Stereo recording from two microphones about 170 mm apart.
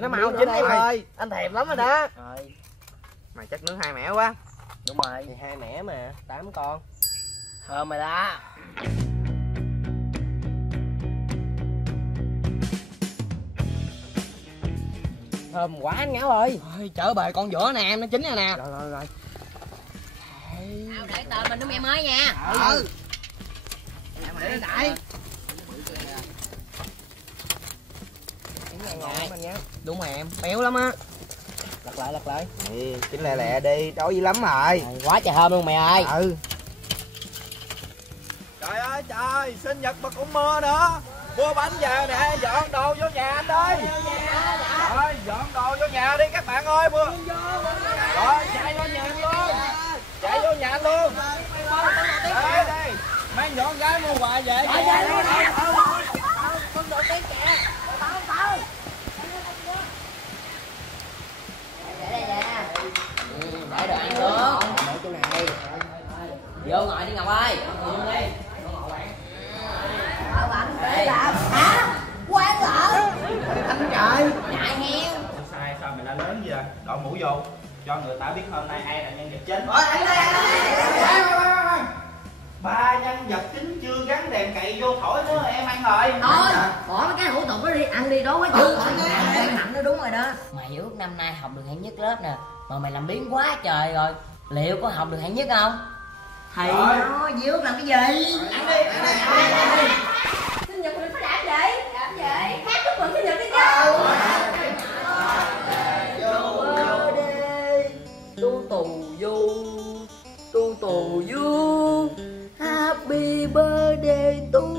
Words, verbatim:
Nó màu chín em ơi, anh thèm lắm rồi đó. Rồi. Mày chắc nướng hai mẻ quá. Đúng rồi. Thì hai mẻ mà, tám con. Thơm mày đó. Thơm quá anh Ngáo ơi. Thôi chở bề con giữa nè, nó chín rồi nè. Rồi rồi rồi. Tao để tờ mình đúng em ơi nha. Ừ. Để đại. Ngon lắm anh nhé. Đúng rồi em, béo lắm á. Lật lại lật lại. Ừ, chín lẹ lẹ đi, đói dữ lắm rồi. Quá trời thơm luôn mày ơi. Ừ. Trời ơi trời, sinh nhật mà cũng mưa nữa. Mua bánh về nè, dọn đồ vô nhà anh đi. Rồi, dọn đồ vô nhà đi các bạn ơi. Mưa. Rồi, chạy vô nhà anh luôn. Chạy vô nhà anh luôn. Đây đây. Mang dọn gái mua quà về. Chạy chạy luôn. Con đồ tiếng kìa. Tao tao. Để đây nè. Ừ, để đồ ăn luôn. Để chỗ này. Vô ngồi đi Ngọc ơi. Vô đi. Đây. Hả? Quán lợn. Anh trời. Chạy heo. Sai sao mày đã lớn giờ. Đội mũ vô. Cho người ta biết hôm nay ai là nhân vật chính. Ôi anh đây anh đây. Ba nhân vật chính chưa gắn đèn cậy vô thổi nữa em ăn rồi. Thôi bỏ mấy cái hủ tục đó đi, ăn đi đó quá chứ. Ăn hẳn nó đúng rồi đó. Mày ước năm nay học được hạng nhất lớp nè, mà mày làm biến quá trời rồi. Liệu có học được hạng nhất không? Thầy nó ước làm cái gì? Ăn đi, ăn đi, ăn đi. Sinh nhật mình phải làm gì? Làm gì? Hát chúc mừng sinh nhật đi chứ. Tu tù du, tu tù du, happy birthday to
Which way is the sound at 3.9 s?
15° right (ahead or behind).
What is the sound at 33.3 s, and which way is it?
Speech, centre (ahead or behind).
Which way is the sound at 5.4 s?
25° left (ahead or behind).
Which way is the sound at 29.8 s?
Centre (ahead or behind).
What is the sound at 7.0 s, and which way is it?
Music, centre (ahead or behind).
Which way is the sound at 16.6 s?
5° right (ahead or behind).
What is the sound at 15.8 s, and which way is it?
Speech, 15° left (ahead or behind).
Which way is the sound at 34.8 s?
25° left (ahead or behind).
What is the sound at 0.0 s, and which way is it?
Speech, 5° left (ahead or behind).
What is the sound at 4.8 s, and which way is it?
Speech, centre (ahead or behind).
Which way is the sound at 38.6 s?
5° left (ahead or behind).